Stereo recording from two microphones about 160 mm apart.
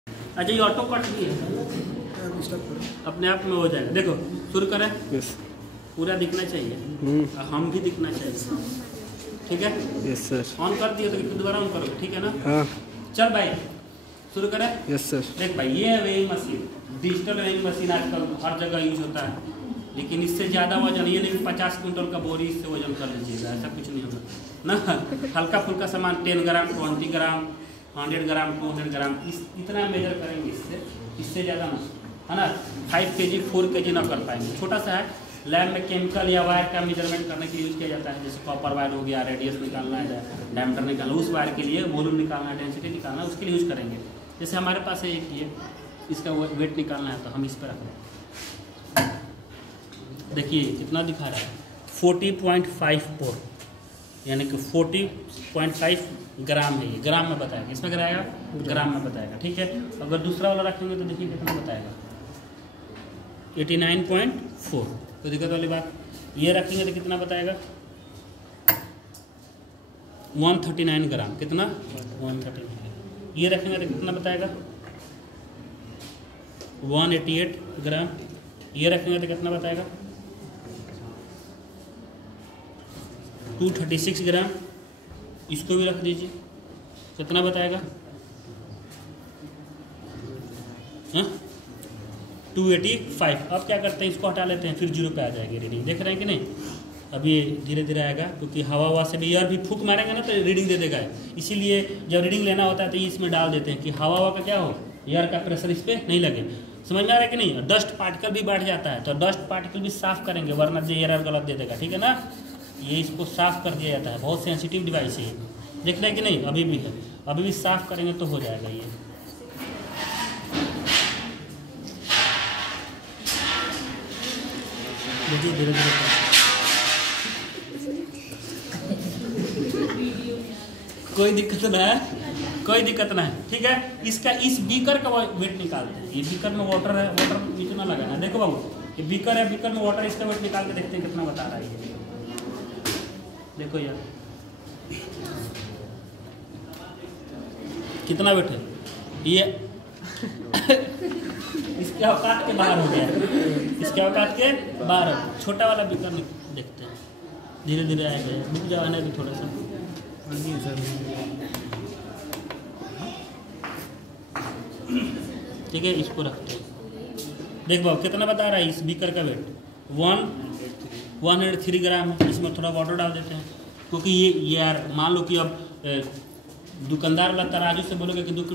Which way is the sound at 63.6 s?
55° left (ahead or behind).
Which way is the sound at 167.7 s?
45° left (ahead or behind).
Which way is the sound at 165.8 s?
35° left (ahead or behind).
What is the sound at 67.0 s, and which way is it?
A man's voice, 50° left (ahead or behind).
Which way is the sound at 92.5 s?
50° left (ahead or behind).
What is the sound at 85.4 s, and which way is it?
A man's voice, 45° left (ahead or behind).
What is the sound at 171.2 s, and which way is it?
A man's voice, 50° left (ahead or behind).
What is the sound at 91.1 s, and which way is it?
A man's voice, 45° left (ahead or behind).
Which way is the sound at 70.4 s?
50° left (ahead or behind).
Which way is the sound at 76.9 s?
55° left (ahead or behind).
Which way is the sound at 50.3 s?
30° left (ahead or behind).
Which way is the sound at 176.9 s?
45° left (ahead or behind).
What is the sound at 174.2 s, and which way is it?
A man's voice, 35° left (ahead or behind).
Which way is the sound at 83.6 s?
50° left (ahead or behind).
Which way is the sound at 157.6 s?
40° left (ahead or behind).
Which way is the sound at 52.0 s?
75° left (ahead or behind).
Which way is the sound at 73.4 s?
50° left (ahead or behind).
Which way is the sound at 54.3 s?
80° left.